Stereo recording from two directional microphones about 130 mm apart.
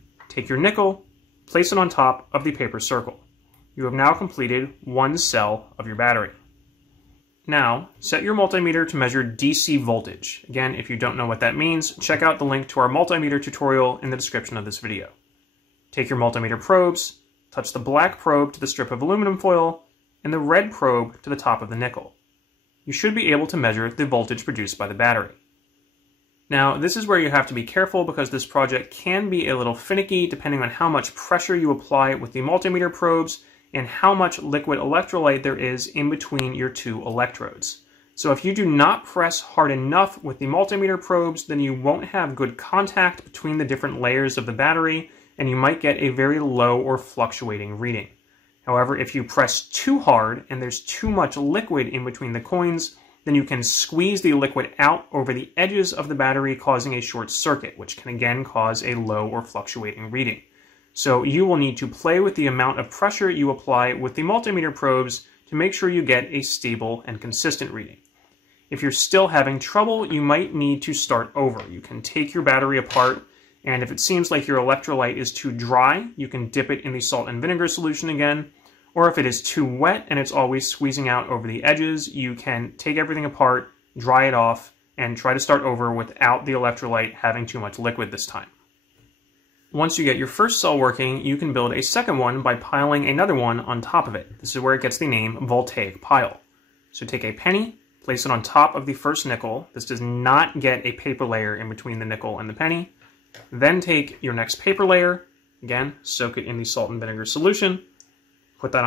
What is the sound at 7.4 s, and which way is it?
Speech, 20° left (ahead or behind).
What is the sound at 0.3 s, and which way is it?
Speech, 25° left (ahead or behind).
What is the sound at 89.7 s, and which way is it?
Speech, 20° left (ahead or behind).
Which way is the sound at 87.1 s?
20° left (ahead or behind).